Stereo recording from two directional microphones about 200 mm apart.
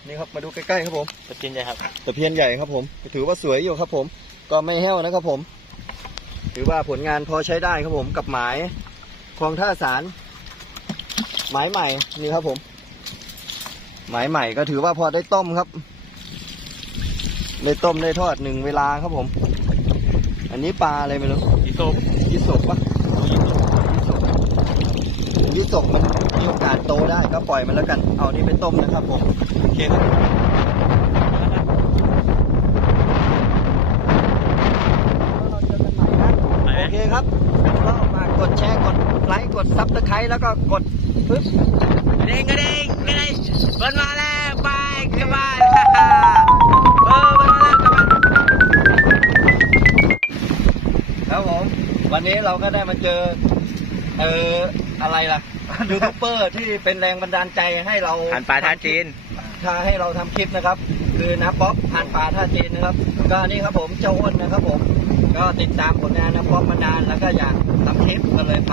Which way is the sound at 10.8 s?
20° left (ahead or behind).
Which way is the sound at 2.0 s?
35° right (ahead or behind).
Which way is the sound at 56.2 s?
20° right (ahead or behind).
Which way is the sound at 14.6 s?
20° right (ahead or behind).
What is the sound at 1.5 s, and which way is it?
Speech, 5° right (ahead or behind).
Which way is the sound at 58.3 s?
5° right (ahead or behind).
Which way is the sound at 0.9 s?
5° left (ahead or behind).